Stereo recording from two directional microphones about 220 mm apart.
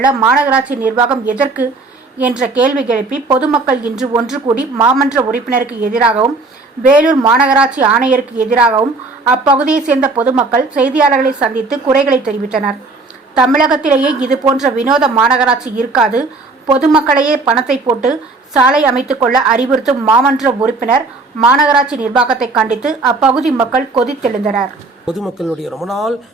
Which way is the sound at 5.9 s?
5° right (ahead or behind).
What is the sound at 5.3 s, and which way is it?
A woman's voice, 40° right (ahead or behind).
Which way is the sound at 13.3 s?
5° right (ahead or behind).